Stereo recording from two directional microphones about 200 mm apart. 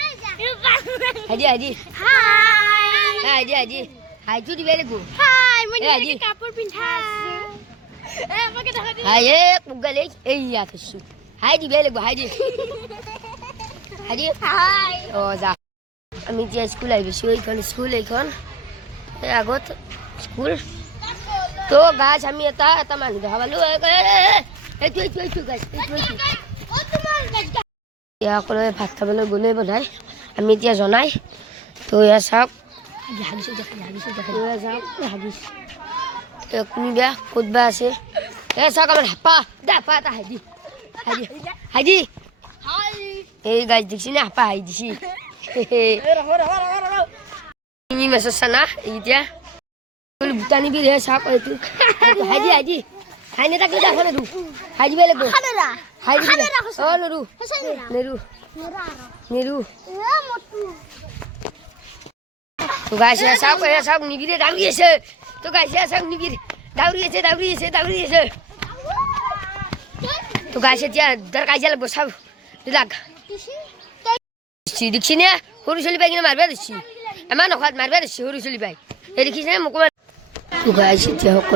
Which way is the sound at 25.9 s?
30° left (ahead or behind).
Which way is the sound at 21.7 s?
10° right (ahead or behind).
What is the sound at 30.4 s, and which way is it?
Speech, 5° right (ahead or behind).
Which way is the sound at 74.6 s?
Centre (ahead or behind).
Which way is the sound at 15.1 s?
15° right (ahead or behind).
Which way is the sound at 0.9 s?
10° left (ahead or behind).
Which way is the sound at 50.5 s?
30° right (ahead or behind).